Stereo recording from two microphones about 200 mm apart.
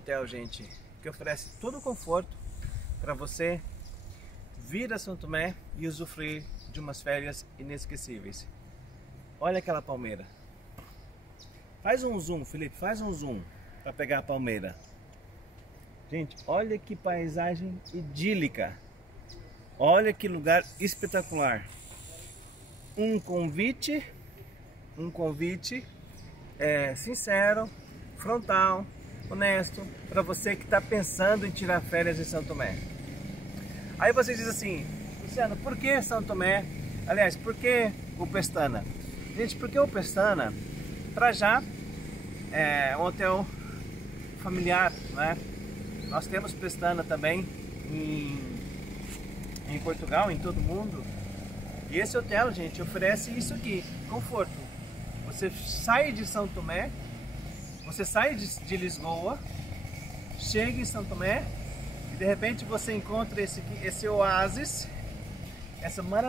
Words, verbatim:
Hotel, gente, que oferece todo o conforto para você vir a São Tomé e usufruir de umas férias inesquecíveis. Olha aquela palmeira. Faz um zoom, Felipe, faz um zoom para pegar a palmeira. Gente, olha que paisagem idílica. Olha que lugar espetacular. Um convite, um convite é, sincero, frontal, honesto, para você que está pensando em tirar férias em São Tomé. Aí você diz assim, Luciano, por que São Tomé? Aliás, por que o Pestana? Gente, porque o Pestana, para já, é um hotel familiar, né? Nós temos Pestana também em, em Portugal, em todo mundo. E esse hotel, gente, oferece isso aqui, conforto. Você sai de São Tomé, você sai de, de Lisboa, chega em São Tomé e de repente você encontra esse, esse oásis, essa maravilha.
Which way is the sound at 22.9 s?
40° right (ahead or behind).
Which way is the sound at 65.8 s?
Centre (ahead or behind).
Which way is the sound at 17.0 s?
45° right (ahead or behind).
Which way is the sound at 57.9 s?
5° left (ahead or behind).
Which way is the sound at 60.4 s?
5° left (ahead or behind).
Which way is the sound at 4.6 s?
5° left (ahead or behind).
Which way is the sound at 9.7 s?
20° right (ahead or behind).